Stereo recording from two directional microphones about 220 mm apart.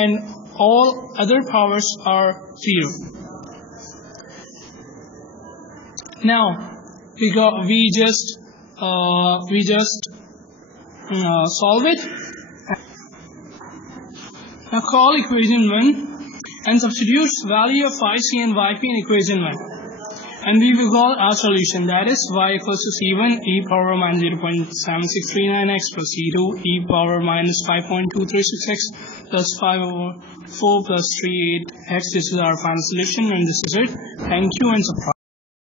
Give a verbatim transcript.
and all other powers are zero. Now we got we just uh, we just uh, solve it. Now call equation one and substitute value of phi c and yp in equation one, and we will got our solution, that is y equals to c one e power minus zero point seven six three nine x plus c two e power minus five point two three six x plus five over four plus three eight x. This is our final solution, and this is it. Thank you and subscribe.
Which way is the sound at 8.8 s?
35° left (ahead or behind).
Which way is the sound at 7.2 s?
30° left (ahead or behind).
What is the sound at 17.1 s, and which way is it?
A woman's voice, 35° left (ahead or behind).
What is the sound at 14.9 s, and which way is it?
A man's voice, 30° left (ahead or behind).